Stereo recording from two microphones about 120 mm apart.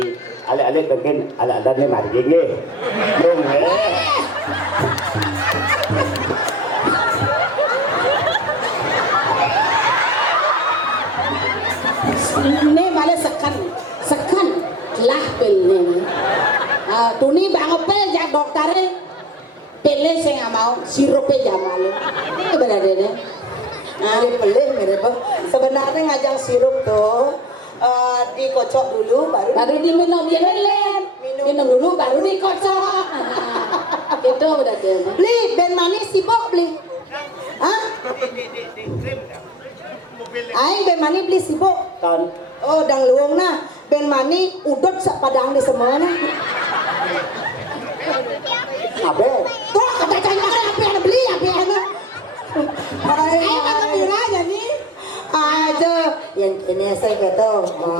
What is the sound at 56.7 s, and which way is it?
A woman's voice, 35° left (ahead or behind).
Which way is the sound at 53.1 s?
30° left (ahead or behind).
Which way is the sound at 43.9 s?
30° left (ahead or behind).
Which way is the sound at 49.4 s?
25° left (ahead or behind).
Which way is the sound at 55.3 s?
35° left (ahead or behind).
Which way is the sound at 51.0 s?
30° left (ahead or behind).